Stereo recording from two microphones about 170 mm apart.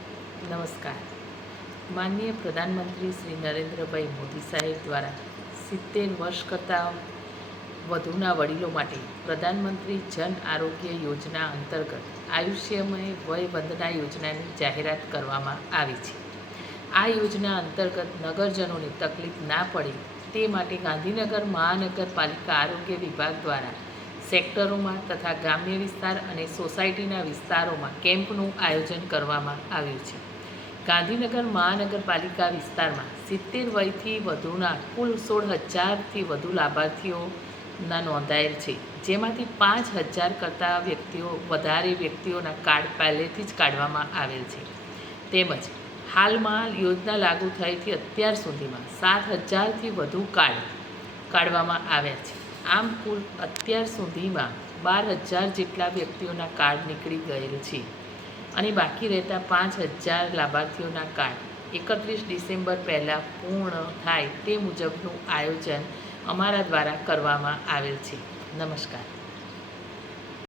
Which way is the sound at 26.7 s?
5° left (ahead or behind).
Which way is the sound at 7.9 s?
5° left (ahead or behind).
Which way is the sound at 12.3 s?
5° left (ahead or behind).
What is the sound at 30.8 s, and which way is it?
A woman's voice, 5° left (ahead or behind).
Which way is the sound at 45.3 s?
5° left (ahead or behind).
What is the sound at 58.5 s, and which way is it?
A woman's voice, 5° left (ahead or behind).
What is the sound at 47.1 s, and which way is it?
A woman's voice, 5° left (ahead or behind).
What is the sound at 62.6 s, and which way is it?
A woman's voice, 5° left (ahead or behind).